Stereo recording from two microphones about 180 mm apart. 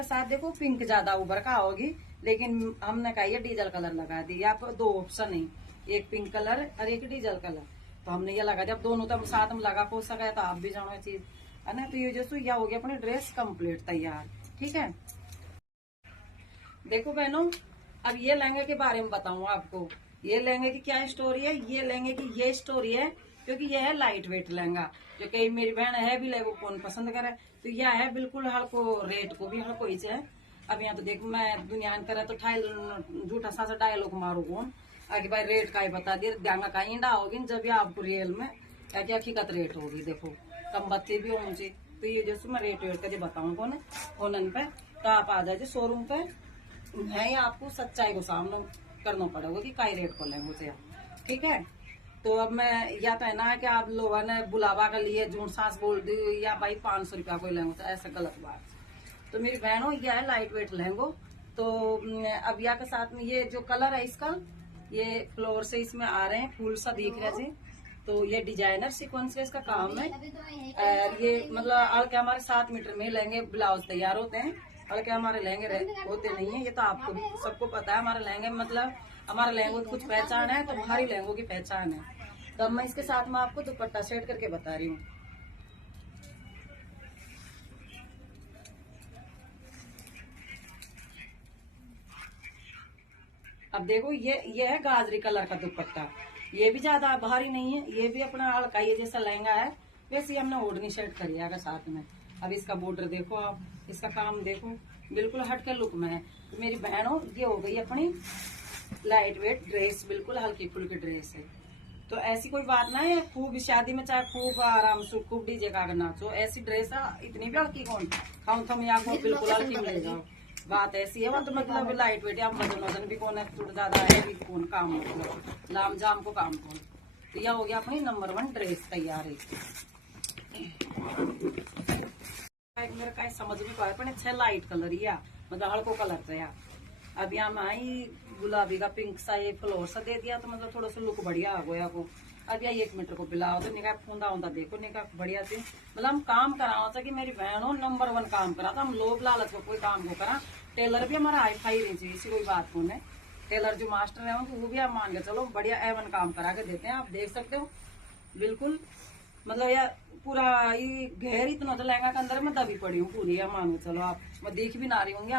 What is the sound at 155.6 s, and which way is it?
Speech, 25° right (ahead or behind).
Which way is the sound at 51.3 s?
25° right (ahead or behind).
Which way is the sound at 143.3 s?
30° right (ahead or behind).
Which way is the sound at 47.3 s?
35° right (ahead or behind).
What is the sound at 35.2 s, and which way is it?
Speech, 25° right (ahead or behind).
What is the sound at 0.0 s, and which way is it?
A woman's voice, 25° right (ahead or behind).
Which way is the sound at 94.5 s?
35° right (ahead or behind).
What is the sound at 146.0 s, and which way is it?
A woman's voice, 30° right (ahead or behind).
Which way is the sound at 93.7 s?
35° right (ahead or behind).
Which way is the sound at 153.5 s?
25° right (ahead or behind).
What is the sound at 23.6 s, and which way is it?
A woman's voice, 30° right (ahead or behind).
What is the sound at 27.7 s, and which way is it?
A woman's voice, 30° right (ahead or behind).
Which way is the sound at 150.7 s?
30° right (ahead or behind).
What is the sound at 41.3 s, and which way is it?
A woman's voice, 30° right (ahead or behind).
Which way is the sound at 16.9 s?
30° right (ahead or behind).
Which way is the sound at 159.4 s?
35° right (ahead or behind).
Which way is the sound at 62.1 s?
25° right (ahead or behind).